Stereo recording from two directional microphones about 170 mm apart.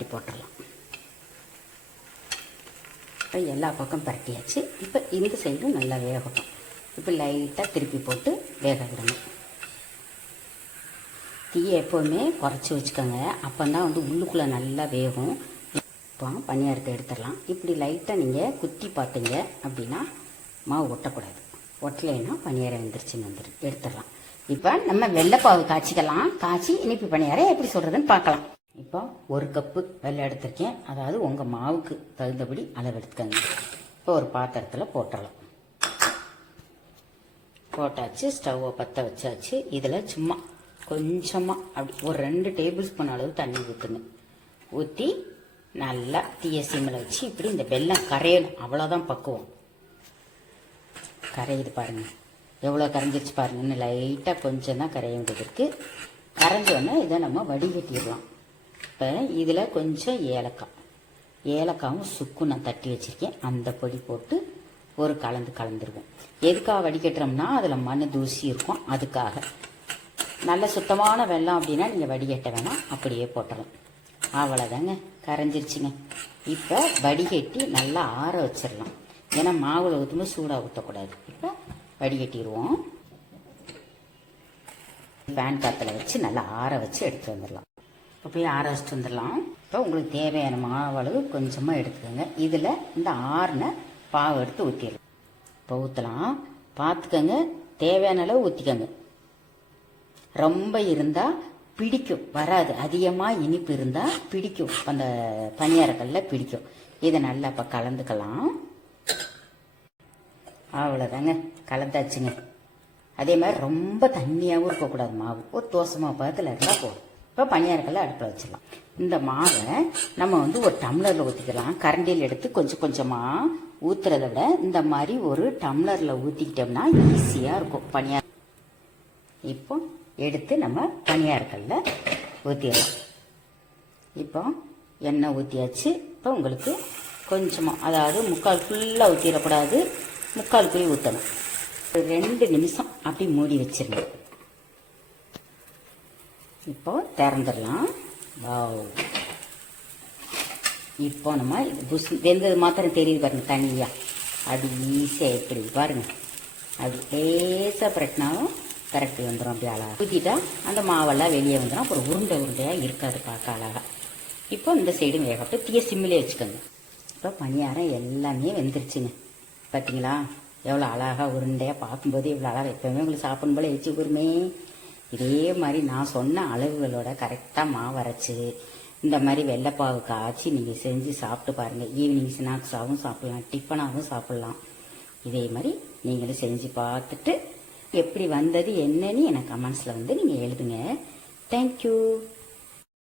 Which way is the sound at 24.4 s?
Centre (ahead or behind).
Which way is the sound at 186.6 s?
15° left (ahead or behind).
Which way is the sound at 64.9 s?
5° left (ahead or behind).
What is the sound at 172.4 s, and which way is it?
A man's voice, 5° left (ahead or behind).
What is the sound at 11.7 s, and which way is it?
Speech, 5° left (ahead or behind).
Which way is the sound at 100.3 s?
Centre (ahead or behind).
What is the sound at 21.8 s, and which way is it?
Speech, 5° left (ahead or behind).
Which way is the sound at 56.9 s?
15° left (ahead or behind).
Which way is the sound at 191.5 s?
Centre (ahead or behind).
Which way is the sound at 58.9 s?
10° left (ahead or behind).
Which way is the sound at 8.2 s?
Centre (ahead or behind).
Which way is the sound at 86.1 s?
5° left (ahead or behind).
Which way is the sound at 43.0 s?
10° left (ahead or behind).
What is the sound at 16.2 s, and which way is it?
Speech, 5° left (ahead or behind).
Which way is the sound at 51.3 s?
Centre (ahead or behind).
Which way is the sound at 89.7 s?
Centre (ahead or behind).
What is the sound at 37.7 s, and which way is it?
A woman's voice, centre (ahead or behind).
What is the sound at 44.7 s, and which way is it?
Speech, centre (ahead or behind).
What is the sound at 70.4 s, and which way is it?
A woman's voice, centre (ahead or behind).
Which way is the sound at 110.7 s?
5° left (ahead or behind).